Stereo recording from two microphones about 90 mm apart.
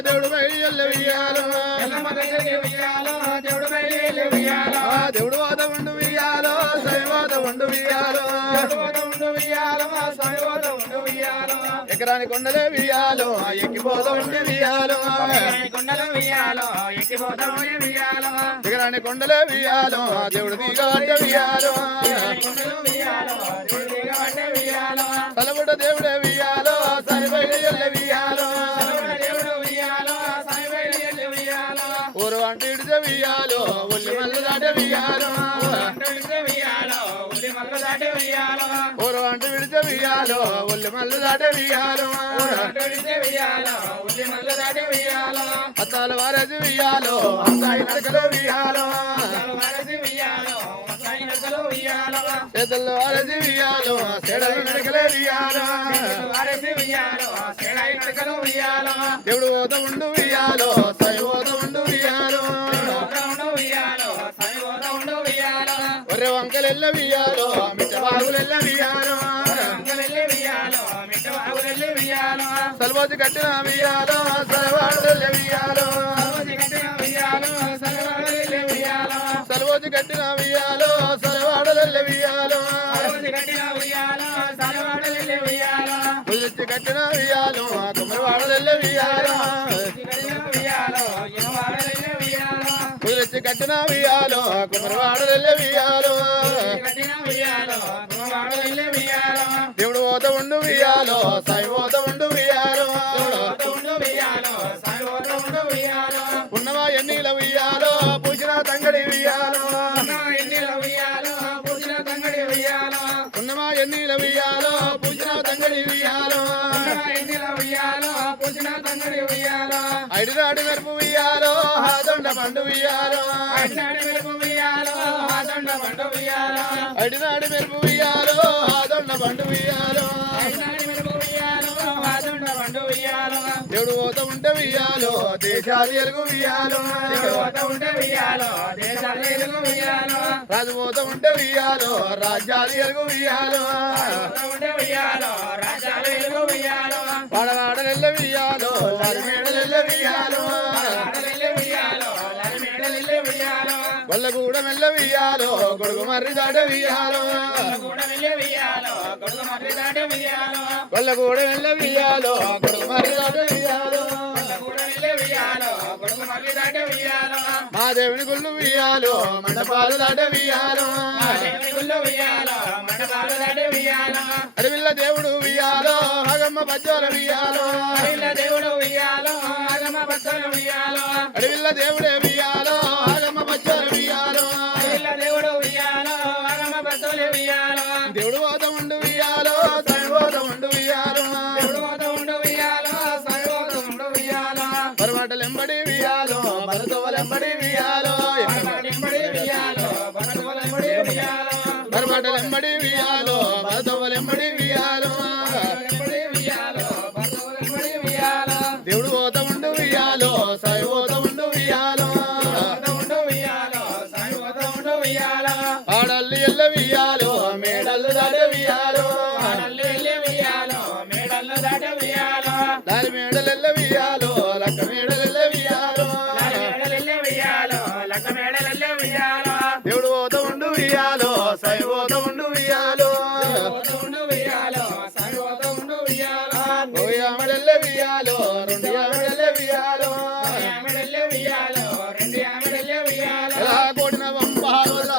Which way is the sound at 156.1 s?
45° right (ahead or behind).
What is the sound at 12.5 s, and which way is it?
Music, 45° right (ahead or behind).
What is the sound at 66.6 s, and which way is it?
Music, 50° right (ahead or behind).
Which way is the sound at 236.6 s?
45° right (ahead or behind).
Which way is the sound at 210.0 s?
60° right (ahead or behind).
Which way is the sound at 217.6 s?
50° right (ahead or behind).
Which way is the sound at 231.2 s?
20° right (ahead or behind).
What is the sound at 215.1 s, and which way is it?
Music, 45° right (ahead or behind).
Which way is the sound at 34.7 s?
50° right (ahead or behind).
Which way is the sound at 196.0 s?
45° right (ahead or behind).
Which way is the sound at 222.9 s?
45° right (ahead or behind).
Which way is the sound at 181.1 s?
50° right (ahead or behind).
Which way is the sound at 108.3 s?
35° right (ahead or behind).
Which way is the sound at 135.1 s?
40° right (ahead or behind).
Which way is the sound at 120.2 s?
45° right (ahead or behind).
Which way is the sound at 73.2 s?
35° right (ahead or behind).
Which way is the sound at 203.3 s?
55° right (ahead or behind).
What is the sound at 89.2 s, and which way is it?
Music, 40° right (ahead or behind).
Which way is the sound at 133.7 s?
45° right (ahead or behind).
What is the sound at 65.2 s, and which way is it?
Music, 45° right (ahead or behind).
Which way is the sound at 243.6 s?
45° right (ahead or behind).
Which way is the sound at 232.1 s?
35° right (ahead or behind).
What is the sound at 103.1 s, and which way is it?
Music, 55° right (ahead or behind).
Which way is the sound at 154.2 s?
45° right (ahead or behind).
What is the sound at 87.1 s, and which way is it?
Music, 40° right (ahead or behind).